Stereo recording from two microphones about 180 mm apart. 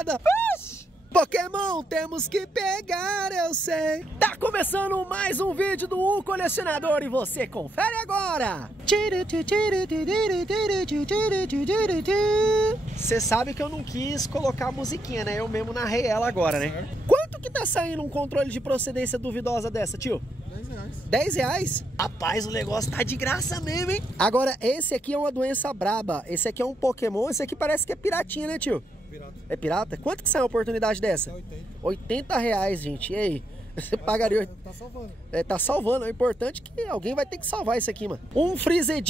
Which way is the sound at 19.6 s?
15° left (ahead or behind).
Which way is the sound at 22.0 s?
20° left (ahead or behind).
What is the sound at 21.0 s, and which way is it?
Speech, 5° left (ahead or behind).